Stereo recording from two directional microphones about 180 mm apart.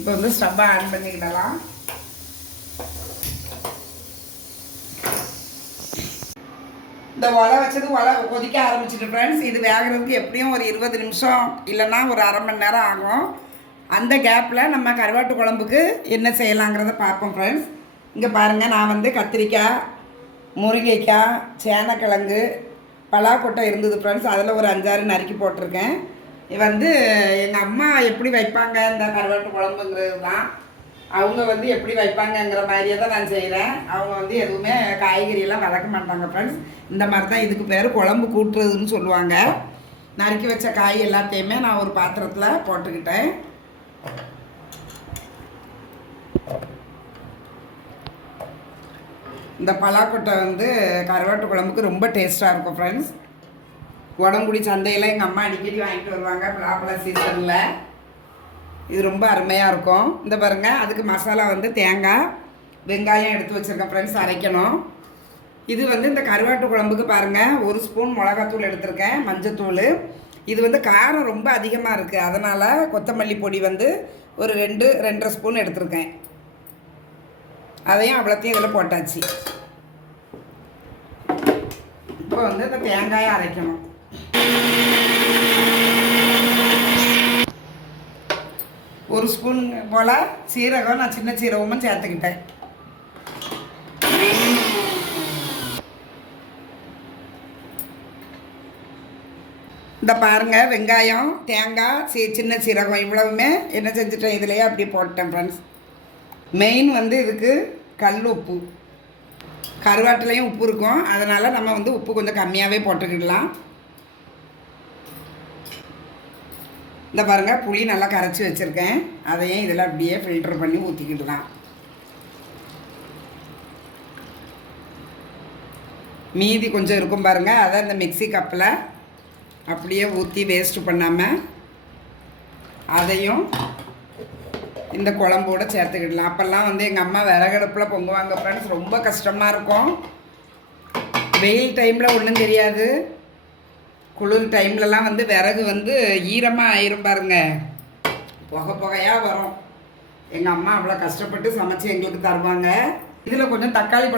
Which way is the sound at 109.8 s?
90° left.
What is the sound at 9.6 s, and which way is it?
Speech, 90° left.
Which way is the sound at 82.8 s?
90° left.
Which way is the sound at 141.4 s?
90° left.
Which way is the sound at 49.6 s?
90° left.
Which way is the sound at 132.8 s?
60° left (ahead or behind).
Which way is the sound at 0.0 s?
90° left.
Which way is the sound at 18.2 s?
45° left (ahead or behind).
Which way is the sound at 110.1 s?
90° left.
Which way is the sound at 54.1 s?
70° left (ahead or behind).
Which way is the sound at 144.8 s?
90° left.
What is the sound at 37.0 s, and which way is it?
A man's voice, 90° left.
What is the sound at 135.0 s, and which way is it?
Speech, 80° left.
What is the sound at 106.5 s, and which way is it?
A woman's voice, 80° left.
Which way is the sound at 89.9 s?
90° left.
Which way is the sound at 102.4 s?
90° left.